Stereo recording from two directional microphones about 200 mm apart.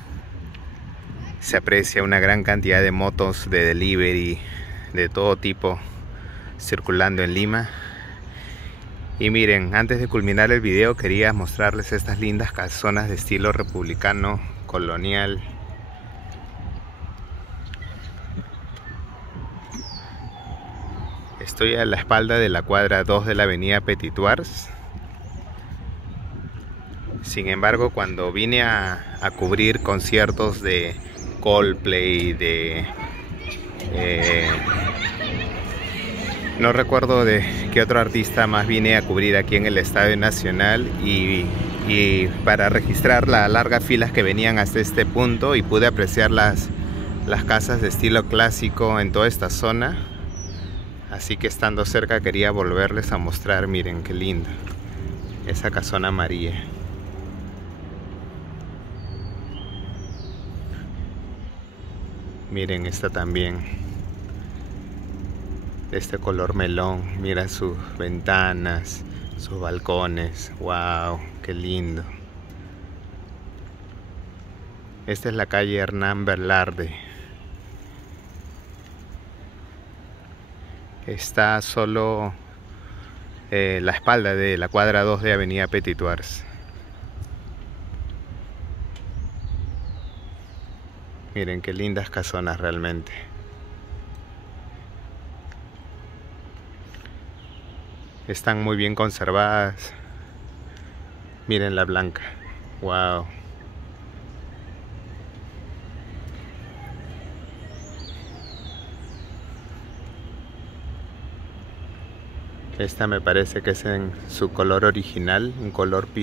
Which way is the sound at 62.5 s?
Centre (ahead or behind).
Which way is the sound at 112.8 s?
5° right (ahead or behind).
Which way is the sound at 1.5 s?
10° left (ahead or behind).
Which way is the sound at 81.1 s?
5° left (ahead or behind).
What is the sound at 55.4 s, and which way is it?
Speech, centre (ahead or behind).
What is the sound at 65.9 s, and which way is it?
Speech, 5° right (ahead or behind).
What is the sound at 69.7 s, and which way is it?
Speech, centre (ahead or behind).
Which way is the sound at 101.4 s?
5° right (ahead or behind).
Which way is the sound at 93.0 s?
Centre (ahead or behind).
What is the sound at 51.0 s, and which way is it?
Speech, centre (ahead or behind).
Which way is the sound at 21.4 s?
10° left (ahead or behind).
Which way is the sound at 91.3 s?
5° left (ahead or behind).